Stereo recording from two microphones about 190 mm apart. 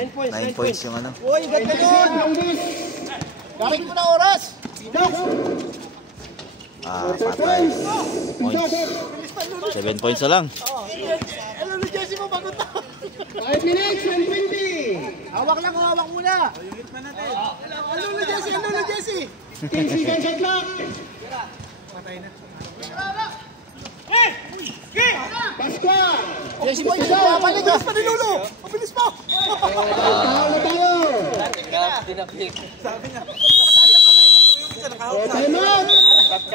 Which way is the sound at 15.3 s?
50° right (ahead or behind).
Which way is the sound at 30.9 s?
15° left (ahead or behind).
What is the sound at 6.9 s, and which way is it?
Speech, 20° left (ahead or behind).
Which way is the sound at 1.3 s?
45° right (ahead or behind).